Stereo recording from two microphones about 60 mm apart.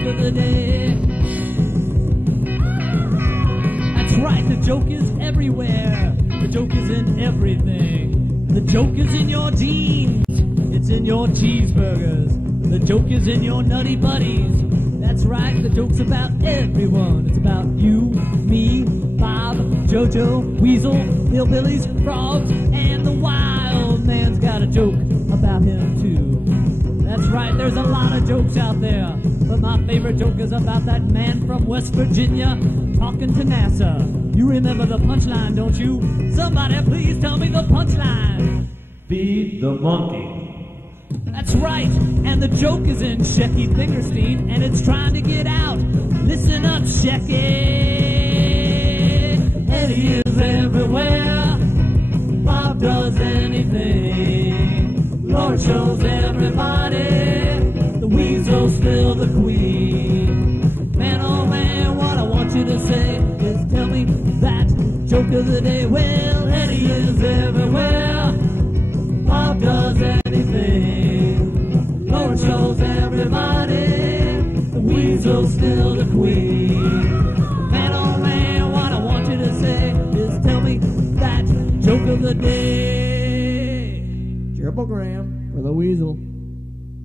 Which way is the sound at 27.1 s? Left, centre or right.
Right.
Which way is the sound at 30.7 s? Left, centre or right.
Right.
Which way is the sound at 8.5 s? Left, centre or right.
Right.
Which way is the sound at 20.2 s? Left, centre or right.
Right.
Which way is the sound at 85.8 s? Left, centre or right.
Right.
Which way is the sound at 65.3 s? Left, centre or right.
Right.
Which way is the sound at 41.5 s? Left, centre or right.
Right.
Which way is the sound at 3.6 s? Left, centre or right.
Right.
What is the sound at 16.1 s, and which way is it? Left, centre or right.
Music, right.